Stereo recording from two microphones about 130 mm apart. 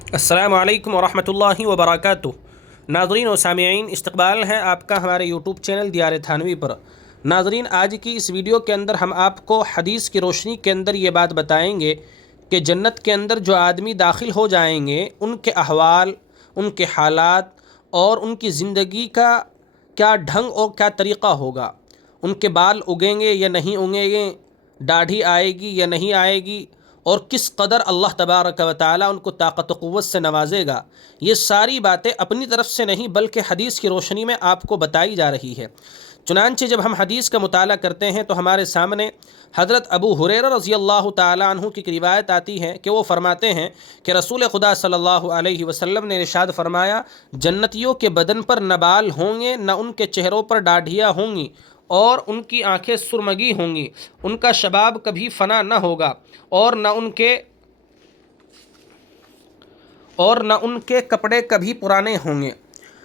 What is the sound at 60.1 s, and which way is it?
Speech, 20° left (ahead or behind).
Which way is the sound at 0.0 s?
25° left (ahead or behind).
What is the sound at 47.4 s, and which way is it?
Speech, 40° left (ahead or behind).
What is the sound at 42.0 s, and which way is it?
Speech, 45° left (ahead or behind).